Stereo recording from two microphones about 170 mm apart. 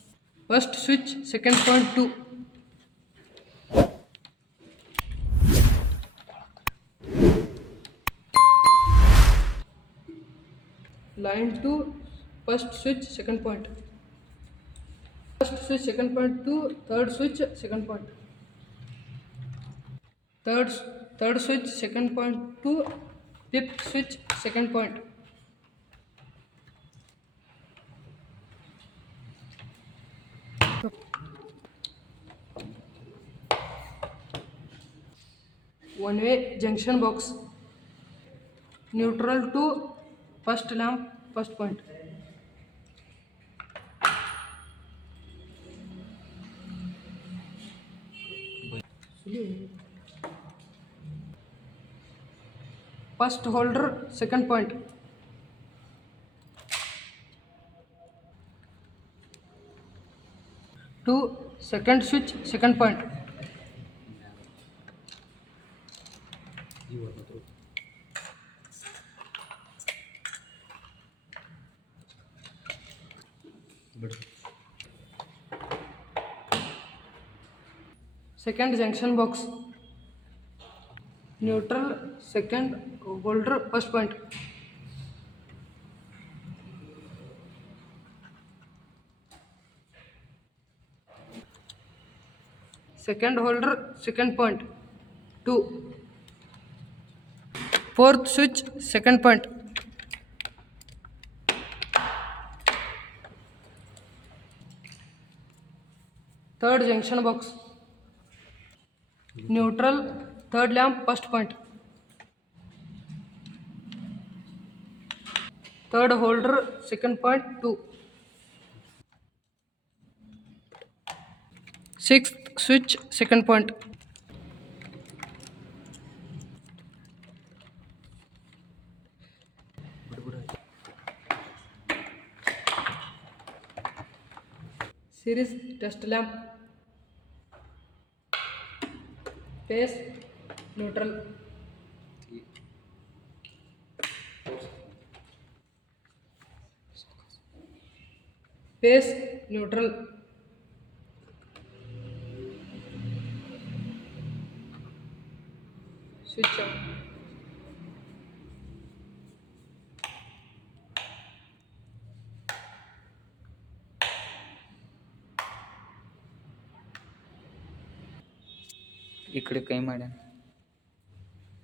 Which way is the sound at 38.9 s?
15° left (ahead or behind).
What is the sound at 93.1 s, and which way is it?
A woman's voice, centre (ahead or behind).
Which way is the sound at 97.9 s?
10° right (ahead or behind).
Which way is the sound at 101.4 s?
55° left (ahead or behind).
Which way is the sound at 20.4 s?
45° left (ahead or behind).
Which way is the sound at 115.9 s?
Centre (ahead or behind).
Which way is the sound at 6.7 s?
Centre (ahead or behind).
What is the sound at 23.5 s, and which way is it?
Speech, 35° left (ahead or behind).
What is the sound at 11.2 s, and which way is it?
A woman's voice, 35° left (ahead or behind).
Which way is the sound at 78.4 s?
5° left (ahead or behind).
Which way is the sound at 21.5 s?
45° left (ahead or behind).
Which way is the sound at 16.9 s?
30° left (ahead or behind).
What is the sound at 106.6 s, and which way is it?
A man's voice, 25° right (ahead or behind).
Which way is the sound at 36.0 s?
20° left (ahead or behind).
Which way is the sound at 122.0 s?
5° right (ahead or behind).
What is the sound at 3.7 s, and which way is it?
Whoosh, centre (ahead or behind).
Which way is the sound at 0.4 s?
80° left.